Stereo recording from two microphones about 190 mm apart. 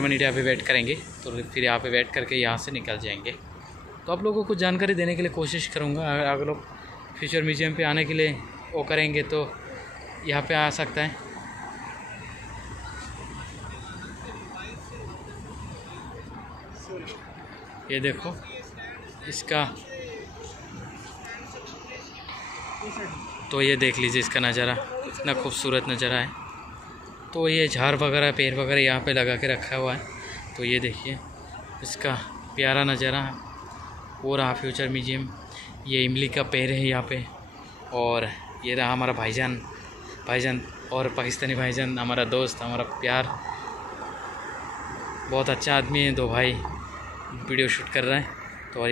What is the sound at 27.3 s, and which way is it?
Speech, 5° right (ahead or behind).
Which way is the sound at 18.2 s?
60° right (ahead or behind).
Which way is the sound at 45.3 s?
5° left (ahead or behind).